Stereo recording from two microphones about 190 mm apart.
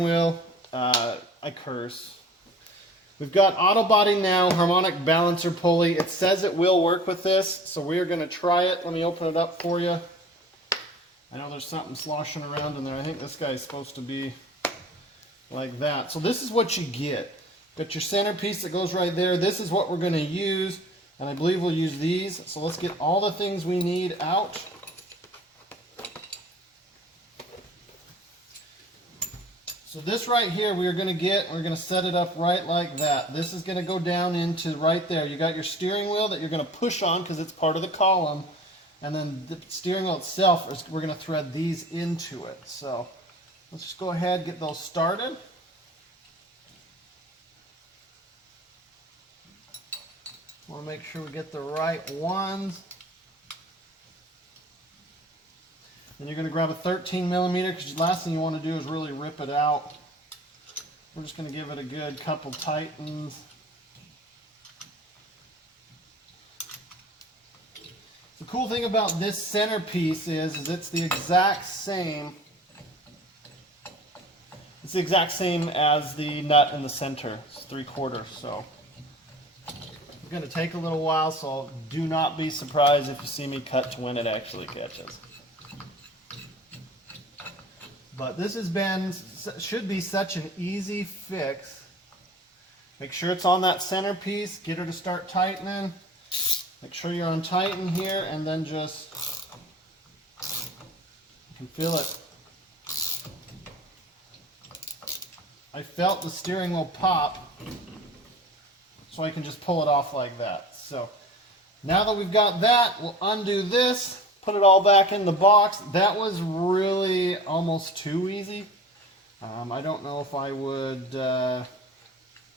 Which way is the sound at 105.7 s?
25° left (ahead or behind).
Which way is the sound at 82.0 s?
20° left (ahead or behind).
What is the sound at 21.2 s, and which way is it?
Speech, 30° left (ahead or behind).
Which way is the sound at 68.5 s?
30° left (ahead or behind).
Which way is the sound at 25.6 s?
10° left (ahead or behind).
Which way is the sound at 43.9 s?
20° left (ahead or behind).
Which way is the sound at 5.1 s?
20° left (ahead or behind).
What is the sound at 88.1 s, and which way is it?
Speech, 15° left (ahead or behind).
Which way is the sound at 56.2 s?
30° left (ahead or behind).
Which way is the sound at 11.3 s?
30° left (ahead or behind).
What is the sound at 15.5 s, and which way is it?
A man's voice, 30° left (ahead or behind).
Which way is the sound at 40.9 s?
30° left (ahead or behind).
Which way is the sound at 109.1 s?
30° left (ahead or behind).